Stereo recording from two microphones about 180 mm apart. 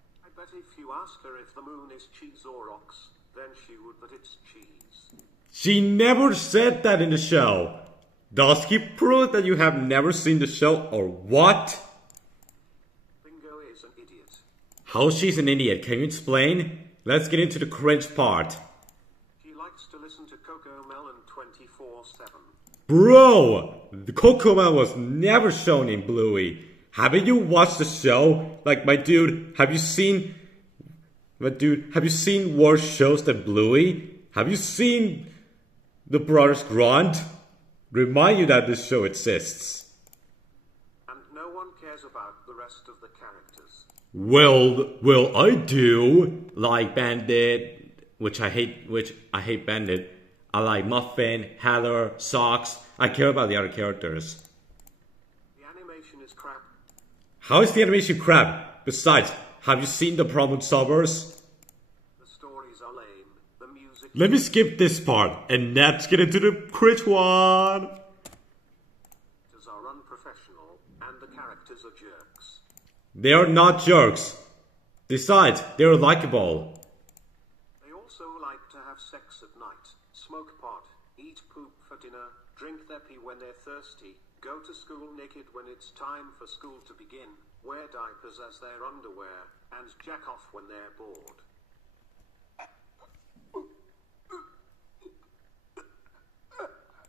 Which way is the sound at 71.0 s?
5° left (ahead or behind).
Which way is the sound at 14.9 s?
Centre (ahead or behind).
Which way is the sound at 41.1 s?
Centre (ahead or behind).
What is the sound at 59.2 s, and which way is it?
A man's voice, 90° left.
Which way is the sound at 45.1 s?
5° left (ahead or behind).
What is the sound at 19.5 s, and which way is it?
A man's voice, 5° left (ahead or behind).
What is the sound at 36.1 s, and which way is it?
Speech, centre (ahead or behind).